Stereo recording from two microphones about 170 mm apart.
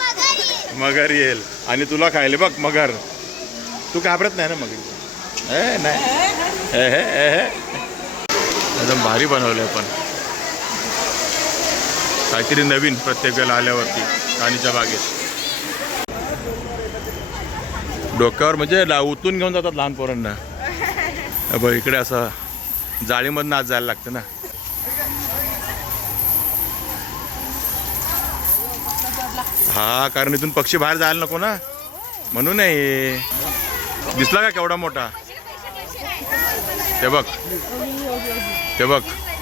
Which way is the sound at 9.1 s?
5° right (ahead or behind).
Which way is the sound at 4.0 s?
20° right (ahead or behind).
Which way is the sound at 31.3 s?
20° right (ahead or behind).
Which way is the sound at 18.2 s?
10° right (ahead or behind).